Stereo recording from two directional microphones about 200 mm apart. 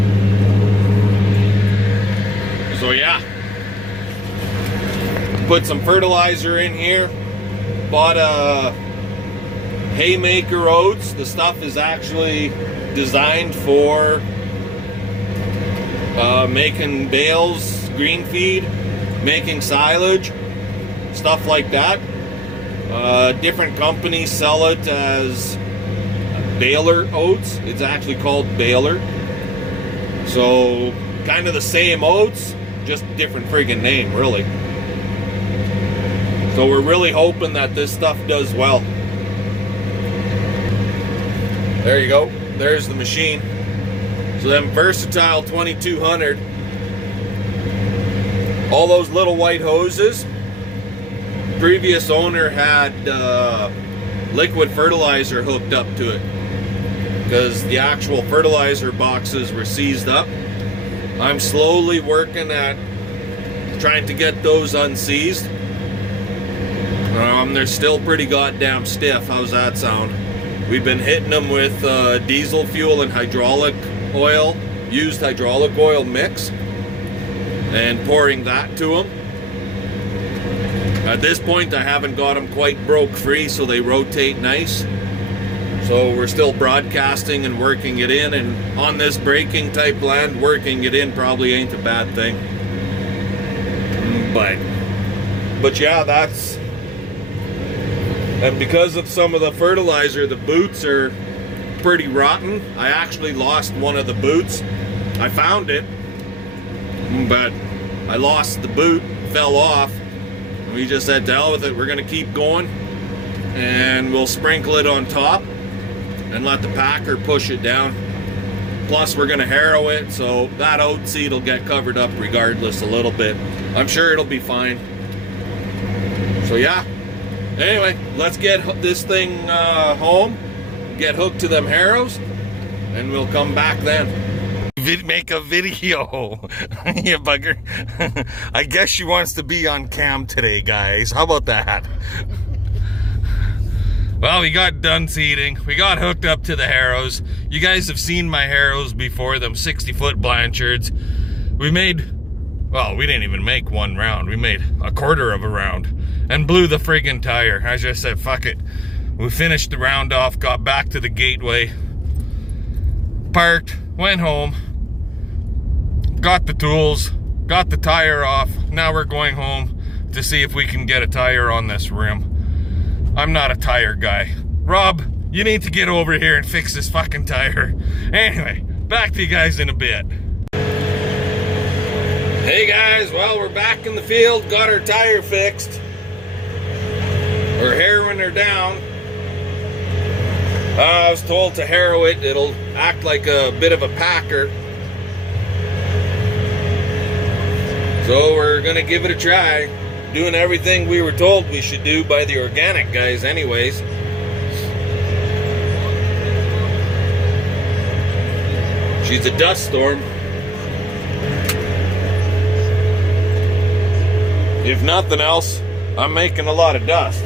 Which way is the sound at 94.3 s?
55° right (ahead or behind).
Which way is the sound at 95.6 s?
55° right (ahead or behind).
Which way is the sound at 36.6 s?
40° right (ahead or behind).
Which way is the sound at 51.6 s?
60° right (ahead or behind).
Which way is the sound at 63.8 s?
55° right (ahead or behind).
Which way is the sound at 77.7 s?
60° right (ahead or behind).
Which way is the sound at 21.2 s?
35° right (ahead or behind).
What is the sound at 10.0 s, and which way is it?
A man's voice, 30° right (ahead or behind).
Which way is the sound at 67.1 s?
60° right (ahead or behind).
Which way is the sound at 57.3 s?
45° right (ahead or behind).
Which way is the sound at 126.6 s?
50° right (ahead or behind).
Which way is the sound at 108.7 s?
50° right (ahead or behind).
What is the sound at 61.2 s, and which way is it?
Speech, 55° right (ahead or behind).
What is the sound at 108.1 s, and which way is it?
Speech, 55° right (ahead or behind).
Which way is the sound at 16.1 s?
40° right (ahead or behind).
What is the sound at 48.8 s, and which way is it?
Speech, 40° right (ahead or behind).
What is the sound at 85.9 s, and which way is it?
Speech, 55° right (ahead or behind).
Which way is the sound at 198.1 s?
50° right (ahead or behind).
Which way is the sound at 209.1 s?
55° right (ahead or behind).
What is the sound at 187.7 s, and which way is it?
Speech, 50° right (ahead or behind).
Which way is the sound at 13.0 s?
35° right (ahead or behind).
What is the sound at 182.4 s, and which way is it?
Speech, 50° right (ahead or behind).